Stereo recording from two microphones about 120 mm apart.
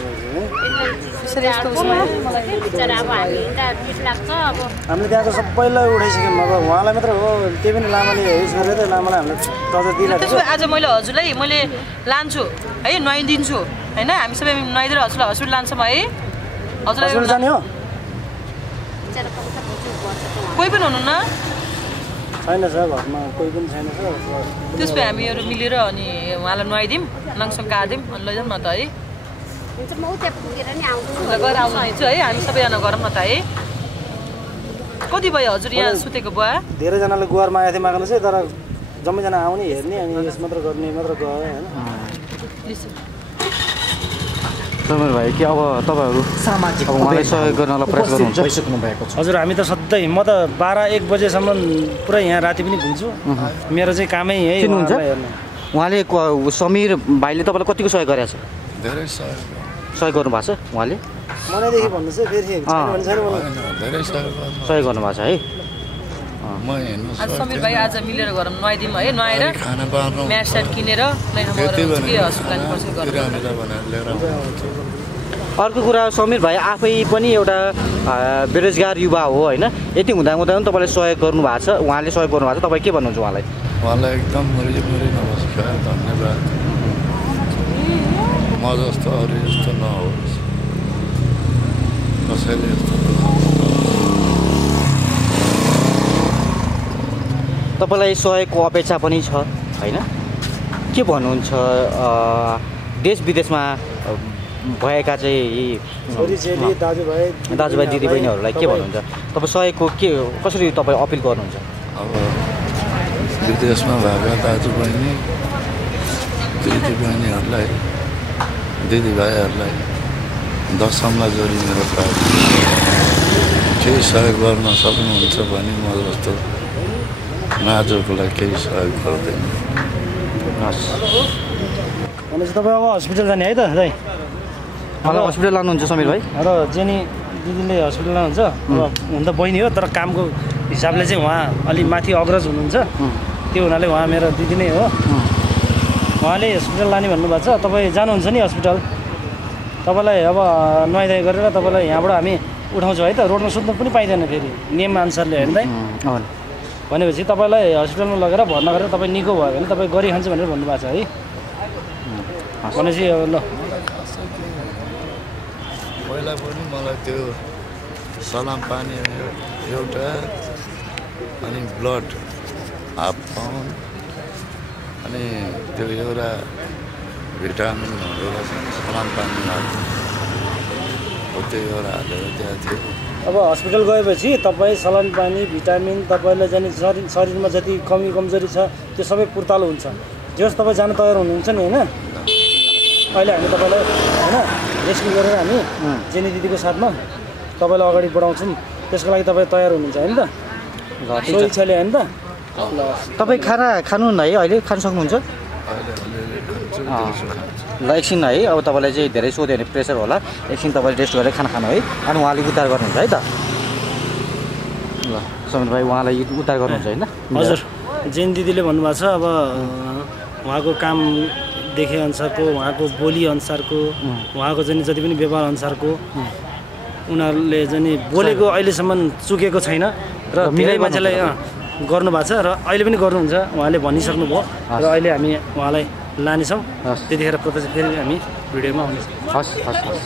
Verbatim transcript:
हामीले त्यहाँको सबैलाई उठाइसक्यौँ अब उहाँलाई मात्र हो त्यही पनि लामाले युज गरेर त लामालाई हामीले दर्जा दिइरहेको छ। आज मैले हजुरलाई मैले लान्छु है नुहाइदिन्छु होइन हामी सबै नुहाइदिएर हजुरलाई हस्पिटल लान्छौँ है। हजुरलाई जाने हो कोही पनि हुनुहुन्न छैन सर घरमा कोही पनि छैन सर। त्यसो भए हामीहरू मिलेर अनि उहाँलाई नुहाइदिउँ नङसँग काटिदिउँ अनि लैजाउँ न त है। हुन्छ म उता पुगेर नि आउँछु गएर आउँछु है हामी सबैजना गरौँ न त है। कति भयो हजुर यहाँ सुतेको बुवा? धेरैजनाले गुहार मागेको थिएँ माग्नु चाहिँ तर जम्मैजना आउने हेर्ने अनि यस मात्र गर्ने मात्र गयो होइन। समर भाइ के अब तपाईँहरू सामाजिक अब उहाँलाई सहयोग गर्नलाई प्रयास गर्नुहुन्छ भइसक्नु भएको छ? हजुर हामी त सधैँ म त बाह्र एक बजेसम्म पुरै यहाँ राति पनि घुम्छु। मेरो चाहिँ कामै यही हुन्छ। उहाँले समीर भाइले तपाईँलाई कतिको सहयोग गरेको छ? धेरै सहयोग सहयोग गर्नुभएको छ उहाँले मनैदेखि भन्नुहोस् है फेरि धेरै सहयोग गर्नुभएको छ है। आज समीर भाइ आज मिलेर गरौँ नुहाइदिउँ है नुहाएर म्याट स्याट किनेर अर्को कुरा समीर भाइ आफै पनि एउटा बेरोजगार युवा हो होइन यति हुँदा हुँदा पनि तपाईँले सहयोग गर्नुभएको छ उहाँले सहयोग गर्नुभएको छ तपाईँ के भन्नुहुन्छ उहाँलाई? उहाँलाई एकदम नमस्कार धन्यवाद। म जस्तो अरू यस्तो नहोस् कसैले यस्तो तपाईँलाई सहयोगको अपेक्षा पनि छ होइन के भन्नुहुन्छ देश विदेशमा भएका चाहिँ दाजुभाइ दाजुभाइ दिदीबहिनीहरूलाई के भन्नुहुन्छ तपाईँ सहयोगको के कसरी तपाईँ अपिल गर्नुहुन्छ? अब विदेशमा भएका दाजुबहिनी दिदीबहिनीहरूलाई दिदीभाइहरूलाई दशममा जोडिने केही सहयोग गर्न सक्नुहुन्छ भने म जस्तो नाजुकलाई केही सहयोग गर्दैन। भनेपछि तपाईँ अब हस्पिटल जाने है त दाइ? मलाई हस्पिटल लानुहुन्छ समीर भाइ? र जेनी दिदीले हस्पिटल लानुहुन्छ हुन त बहिनी हो तर कामको हिसाबले चाहिँ उहाँ अलि माथि अग्रज हुनुहुन्छ त्यो हुनाले उहाँ मेरो दिदी नै हो। उहाँले हस्पिटल लाने भन्नुभएको छ तपाईँ जानुहुन्छ नि हस्पिटल तपाईँलाई अब नुहाइधुवाइ गरेर तपाईँलाई यहाँबाट हामी उठाउँछौँ है त रोडमा सुत्नु पनि पाइँदैन फेरि नियम अनुसारले होइन दाइ। भनेपछि तपाईँलाई हस्पिटलमा लगेर भर्ना गरेर तपाईँ निको भयो भने तपाईँ गरिखान्छ भनेर भन्नुभएको छ है। भनेपछि ल पहिला पनि मलाई त्यो सलाम पानी एउटा अनि ब्लड हाफ पाउन्ड अनि त्यो एउटा भिटामिनहरू सलाम पानी हो त्यो एउटा हालेर त्यहाँ थियो। अब हस्पिटल गएपछि तपाईँ सलाम पानी भिटामिन तपाईँलाई जाने शरीर शरीरमा जति कमी कमजोरी छ त्यो सबै पुर्तालो हुन्छ जस तपाईँ जान तयार हुनुहुन्छ नि होइन। अहिले हामी तपाईँलाई होइन रेस्क्यु गरेर हामी जेनी दिदीको साथमा तपाईँलाई अगाडि बढाउँछौँ त्यसको लागि तपाईँ तयार हुनुहुन्छ होइन त? सो इच्छाले होइन त? तपाईँ खाना खानुहुन्न है अहिले खान सक्नुहुन्छ? ल एकछिन है अब तपाईँलाई चाहिँ धेरै सोध्यो भने प्रेसर होला एकछिन तपाईँले रेस्ट गरेर खाना खानु है अनि उहाँले उद्धार गर्नुहुन्छ है त? ल समीर भाइ उहाँलाई उद्धार गर्नुहुन्छ होइन? हजुर जेन दिदीले भन्नुभएको छ अब उहाँको काम देखे अनुसारको उहाँको बोली अनुसारको उहाँको चाहिँ जति पनि व्यवहार अनुसारको उनीहरूले चाहिँ बोलेको अहिलेसम्म चुकेको छैन र धेरै मान्छेलाई गर्नुभएको छ र अहिले पनि गर्नुहुन्छ उहाँले भनिसक्नुभयो र अहिले हामी उहाँलाई लानेछौँ त्यतिखेर प्रत्यक्ष फेरि हामी भिडियोमा आउनेछौँ। हस् हस् हस्।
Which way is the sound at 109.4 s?
15° left (ahead or behind).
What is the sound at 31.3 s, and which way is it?
Speech, 10° left (ahead or behind).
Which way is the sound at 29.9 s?
20° left (ahead or behind).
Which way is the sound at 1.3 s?
20° left (ahead or behind).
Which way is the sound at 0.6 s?
10° left (ahead or behind).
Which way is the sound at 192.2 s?
45° left (ahead or behind).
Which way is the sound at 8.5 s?
15° right (ahead or behind).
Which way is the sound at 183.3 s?
30° right (ahead or behind).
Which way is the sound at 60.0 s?
10° left (ahead or behind).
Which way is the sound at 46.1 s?
30° left (ahead or behind).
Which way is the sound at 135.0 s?
10° left (ahead or behind).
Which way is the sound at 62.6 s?
5° left (ahead or behind).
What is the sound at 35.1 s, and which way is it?
Speech, 10° left (ahead or behind).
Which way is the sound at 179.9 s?
25° left (ahead or behind).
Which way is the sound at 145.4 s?
45° left (ahead or behind).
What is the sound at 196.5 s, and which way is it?
Speech, 30° right (ahead or behind).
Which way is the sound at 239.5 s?
45° left (ahead or behind).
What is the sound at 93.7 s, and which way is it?
Vehicle, 45° left (ahead or behind).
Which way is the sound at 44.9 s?
15° left (ahead or behind).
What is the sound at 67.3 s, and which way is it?
Speech, 10° left (ahead or behind).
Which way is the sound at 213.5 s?
65° left (ahead or behind).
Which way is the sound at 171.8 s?
5° right (ahead or behind).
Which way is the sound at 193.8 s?
35° left (ahead or behind).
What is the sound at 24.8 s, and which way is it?
Speech, 5° left (ahead or behind).